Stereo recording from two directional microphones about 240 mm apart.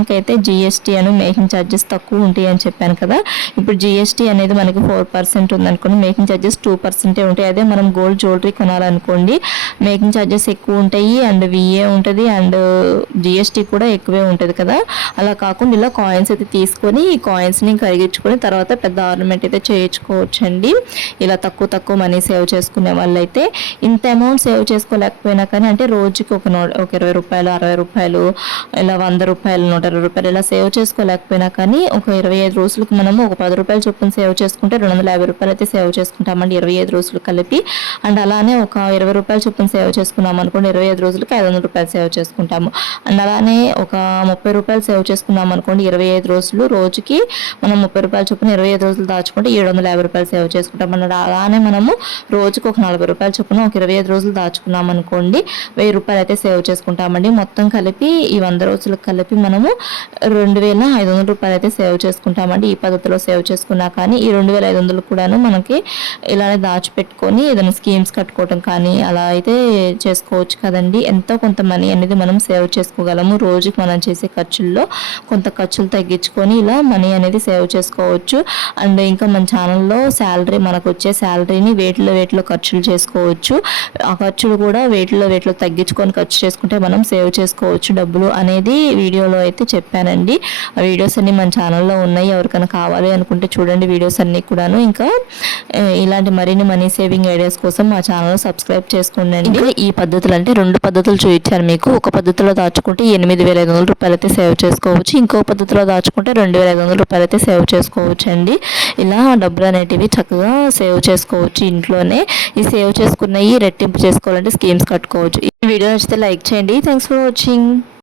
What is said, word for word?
అయితే జిఎస్టీ అని making charges తక్కువ ఉంటాయి అని చెప్పాను కదా. ఇప్పుడు జిఎస్టీ అనేది మనకి ఫోర్ పర్సెంట్ ఉందనుకోండి, మేకింగ్ ఛార్జెస్ టూ పర్సెంటే ఉంటాయి. అదే మనం గోల్డ్ జ్యువెలరీ కొనాలనుకోండి మేకింగ్ ఛార్జెస్ ఎక్కువ ఉంటాయి అండ్ విఏ ఉంటుంది అండ్ జిఎస్టీ కూడా ఎక్కువే ఉంటుంది కదా. అలా కాకుండా ఇలా కాయిన్స్ అయితే తీసుకొని ఈ కాయిన్స్ని కరిగించుకొని తర్వాత పెద్ద ఆర్నమెంట్ అయితే చేయించుకోవచ్చండి. ఇలా తక్కువ తక్కువ మనీ సేవ్ చేసుకునే వాళ్ళైతే ఇంత అమౌంట్ సేవ్ చేసుకోలేకపోయినా కానీ అంటే రోజుకి ఒక నో ఒక ఇరవై రూపాయలు అరవై రూపాయలు ఇలా వంద రూపాయలు నూట ఇరవై రూపాయలు ఇలా సేవ్ చేసుకోలేకపోయినా కానీ ఒక ఇరవై ఐదు రోజులకు మనము ఒక పది రూపాయలు చొప్పున సేవ్ చేసుకుంటే రెండు వందల యాభై రూపాయలు అయితే సేవ్ చేసుకుంటామండి ఇరవై ఐదు రోజులు కలిపి. అండ్ అలానే ఒక ఇరవై రూపాయలు చొప్పున సేవ్ చేసుకున్నాం అనుకోండి ఇరవై ఐదు రోజులకి ఐదు వందల రూపాయలు సేవ్ చేసుకుంటాము. అండ్ అలానే ఒక ముప్పై రూపాయలు సేవ్ చేసుకున్నాం అనుకోండి ఇరవై ఐదు రోజులు రోజుకి మనం ముప్పై రూపాయలు చొప్పున ఇరవై ఐదు రోజులు దాచుకుంటే ఏడు వందల యాభై రూపాయలు సేవ్ చేసుకుంటాం. అండ్ అలానే మనము రోజుకి ఒక నలభై రూపాయలు చొప్పున ఒక ఇరవై ఐదు రోజులు దాచుకున్నాం అనుకోండి వెయ్యి రూపాయలు అయితే సేవ్ చేసుకుంటామండి. మొత్తం కలిపి ఈ వంద రోజులకు కలిపి మనము రెండు వేల ఐదు వందల రూపాయలు అయితే సేవ్ చేసుకుంటామండి. ఈ పద్ధతిలో సేవ్ చేసుకున్నా కానీ ఈ రెండు వేల ఐదు వందలు కూడాను మనకి ఇలానే దాచిపెట్టుకొని ఏదైనా స్కీమ్స్ కట్టుకోవటం కానీ అలా అయితే చేసుకోవచ్చు కదండి. ఎంతో కొంత మనీ అనేది మనం సేవ్ చేసుకోగలము. రోజుకి మనం చేసే ఖర్చుల్లో కొంత ఖర్చులు తగ్గించుకొని ఇలా మనీ అనేది సేవ్ చేసుకోవచ్చు. అండ్ ఇంకా మన ఛానల్లో శాలరీ మనకు వచ్చే శాలరీని వేటిలో వేటిలో ఖర్చులు చేసుకోవచ్చు. ఆ ఖర్చులు కూడా వేటిలో వేటిలో తగ్గించుకొని ఖర్చు చేసుకుంటే మనం సేవ్ చేసుకోవచ్చు డబ్బులు అనేది వీడియోలో అయితే చెప్పానండి. ఆ వీడియోస్ అన్ని మన ఛానల్లో ఉన్నాయి, ఎవరికైనా కావాలి అనుకుంటే చూడండి వీడియోస్ అన్నీ కూడాను. ఇంకా ఇలాంటి మరిన్ని మనీ సేవింగ్ ఐడియాస్ కోసం మా ఛానల్ సబ్స్క్రైబ్ చేసుకోండి. ఇంకా ఈ పద్ధతులు అంటే రెండు పద్ధతులు చూపించాను మీకు. ఒక పద్ధతిలో దాచుకుంటే ఎనిమిది వేల ఐదు వందల రూపాయలు అయితే సేవ్ చేసుకోవచ్చు, ఇంకో పద్ధతిలో దాచుకుంటే రెండు వేల ఐదు వందల రూపాయలు అయితే సేవ్ చేసుకోవచ్చు అండి. ఇలా డబ్బులు అనేటివి చక్కగా సేవ్ చేసుకోవచ్చు ఇంట్లోనే. ఈ సేవ్ చేసుకున్నవి రెట్టింపు చేసుకోవాలంటే స్కీమ్స్ కట్టుకోవచ్చు. ఈ వీడియో నచ్చితే లైక్ చేయండి. Thanks for watching.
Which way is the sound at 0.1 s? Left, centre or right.
Right.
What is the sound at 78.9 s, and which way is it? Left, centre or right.
A woman's voice, right.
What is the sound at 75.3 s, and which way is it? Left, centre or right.
A woman's voice, right.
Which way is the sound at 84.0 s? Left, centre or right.
Right.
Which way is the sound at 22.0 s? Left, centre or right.
Right.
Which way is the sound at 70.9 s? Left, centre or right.
Right.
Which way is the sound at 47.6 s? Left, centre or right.
Right.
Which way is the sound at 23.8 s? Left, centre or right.
Right.